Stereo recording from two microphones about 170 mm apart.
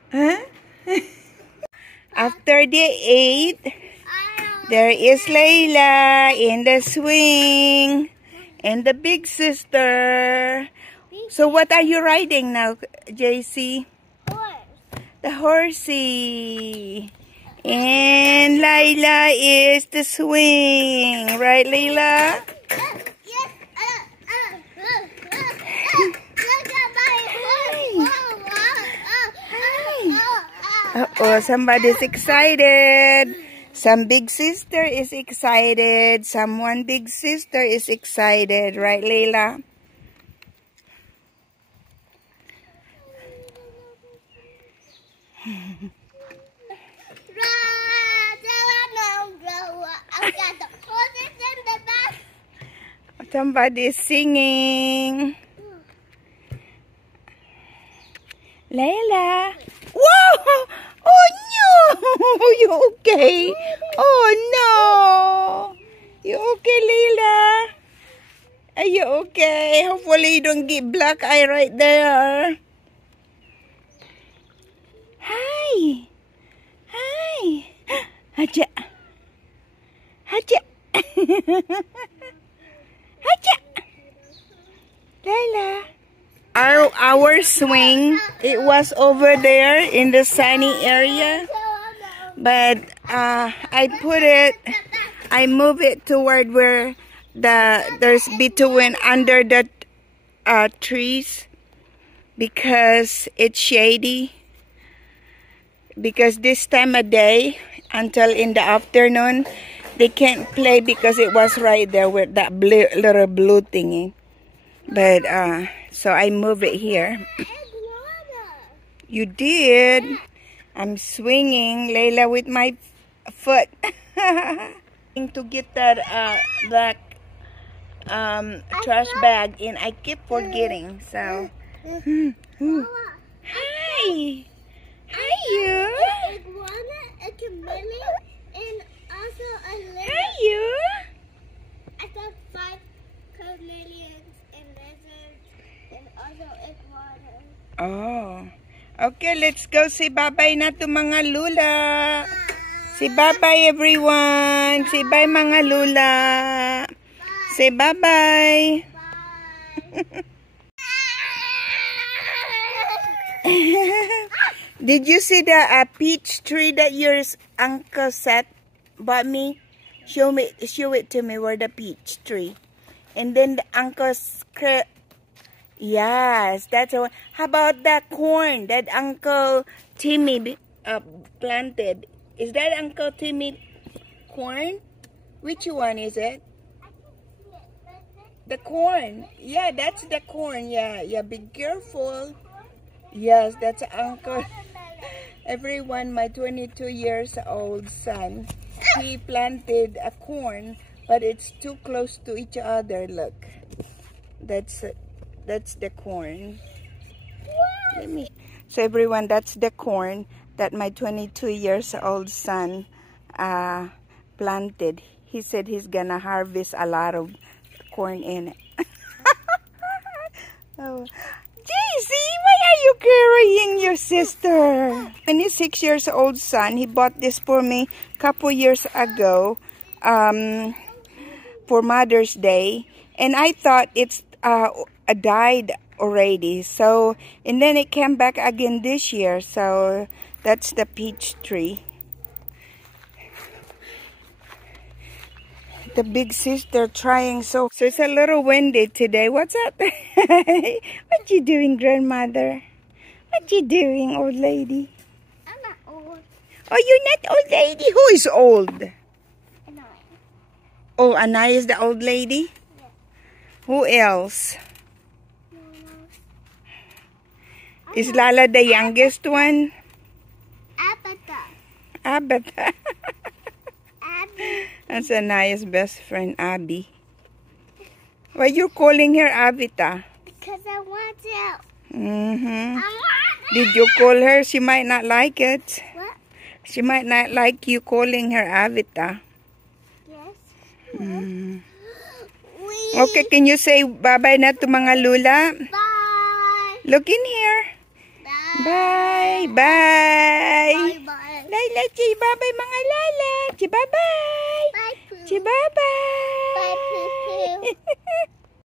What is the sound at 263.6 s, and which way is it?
Speech, centre (ahead or behind).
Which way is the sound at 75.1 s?
10° left (ahead or behind).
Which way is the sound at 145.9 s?
65° left (ahead or behind).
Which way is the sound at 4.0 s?
50° left (ahead or behind).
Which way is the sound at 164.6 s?
25° left (ahead or behind).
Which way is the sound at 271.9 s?
5° left (ahead or behind).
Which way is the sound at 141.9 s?
90° left.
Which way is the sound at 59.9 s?
10° left (ahead or behind).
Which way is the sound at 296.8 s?
5° left (ahead or behind).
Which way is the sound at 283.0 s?
20° left (ahead or behind).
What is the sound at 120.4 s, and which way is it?
Speech, 10° left (ahead or behind).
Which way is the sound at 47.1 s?
60° left (ahead or behind).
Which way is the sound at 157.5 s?
5° left (ahead or behind).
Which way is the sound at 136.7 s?
65° left (ahead or behind).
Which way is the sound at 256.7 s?
5° left (ahead or behind).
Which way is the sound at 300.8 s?
40° left (ahead or behind).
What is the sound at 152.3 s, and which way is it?
Baby cry, 90° left.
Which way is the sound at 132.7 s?
65° left (ahead or behind).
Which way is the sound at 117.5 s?
35° left (ahead or behind).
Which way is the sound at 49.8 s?
20° left (ahead or behind).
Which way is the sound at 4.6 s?
Centre (ahead or behind).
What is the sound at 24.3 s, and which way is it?
Babbling, 60° left (ahead or behind).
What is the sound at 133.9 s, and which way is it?
Babbling, 35° right (ahead or behind).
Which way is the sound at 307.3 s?
25° left (ahead or behind).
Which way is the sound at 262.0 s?
10° right (ahead or behind).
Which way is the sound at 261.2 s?
25° right (ahead or behind).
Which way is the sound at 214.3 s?
10° left (ahead or behind).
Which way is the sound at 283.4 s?
35° left (ahead or behind).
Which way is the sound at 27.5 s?
90° left.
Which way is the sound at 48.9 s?
20° left (ahead or behind).